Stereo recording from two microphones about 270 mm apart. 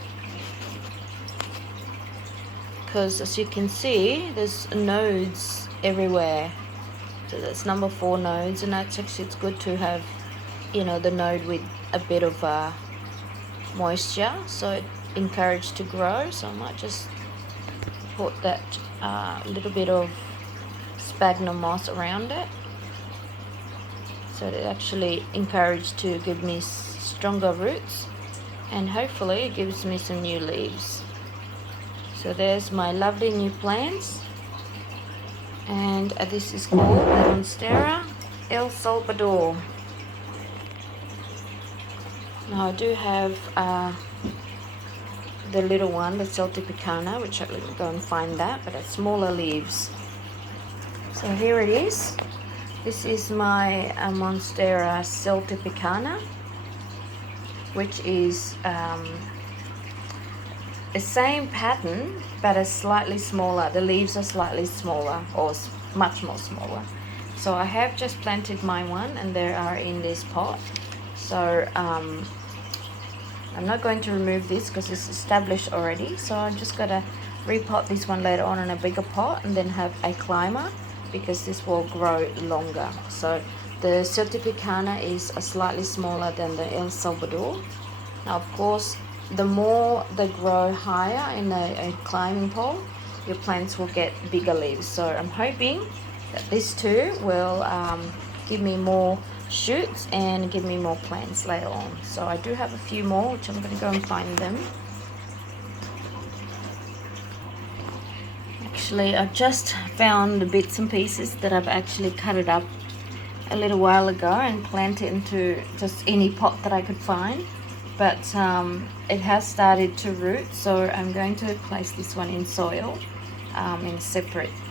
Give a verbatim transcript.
because as you can see, there's nodes everywhere. So that's number four nodes, and that's actually, it's good to have, you know, the node with a bit of uh, moisture, so it encouraged to grow. So I might just put that uh, little bit of sphagnum moss around it, so it actually encouraged to give me stronger roots, and hopefully it gives me some new leaves. So there's my lovely new plants, and uh, this is called the Monstera El Salvador. Now I do have uh, the little one, the Celtibicana, which I will go and find that, but it's smaller leaves. So here it is. This is my uh, Monstera Celtibicana, which is um, the same pattern but a slightly smaller. The leaves are slightly smaller, or much more smaller. So I have just planted my one, and they are in this pot. So um, I'm not going to remove this because it's established already. So I'm just going to repot this one later on in a bigger pot, and then have a climber, because this will grow longer. So the Celtibicana is a slightly smaller than the El Salvador. Now of course, the more they grow higher in a, a climbing pole, your plants will get bigger leaves. So I'm hoping that this too will um, give me more shoots and give me more plants later on. So I do have a few more, which I'm going to go and find them. Actually, I've just found the bits and pieces that I've actually cut it up a little while ago and planted into just any pot that I could find. But um, it has started to root, so I'm going to place this one in soil um, in a separate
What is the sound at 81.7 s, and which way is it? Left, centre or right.
A woman's voice, centre.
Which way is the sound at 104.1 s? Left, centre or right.
Centre.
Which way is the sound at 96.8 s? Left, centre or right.
Centre.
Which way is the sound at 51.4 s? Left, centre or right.
Centre.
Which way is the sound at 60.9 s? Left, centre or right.
Centre.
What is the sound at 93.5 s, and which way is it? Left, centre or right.
A woman's voice, centre.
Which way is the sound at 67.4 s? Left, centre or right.
Centre.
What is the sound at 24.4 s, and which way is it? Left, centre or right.
Speech, centre.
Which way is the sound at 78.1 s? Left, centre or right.
Centre.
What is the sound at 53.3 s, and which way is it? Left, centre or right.
Speech, centre.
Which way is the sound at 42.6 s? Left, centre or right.
Left.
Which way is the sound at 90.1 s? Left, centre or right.
Centre.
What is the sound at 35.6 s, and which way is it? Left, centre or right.
Speech, centre.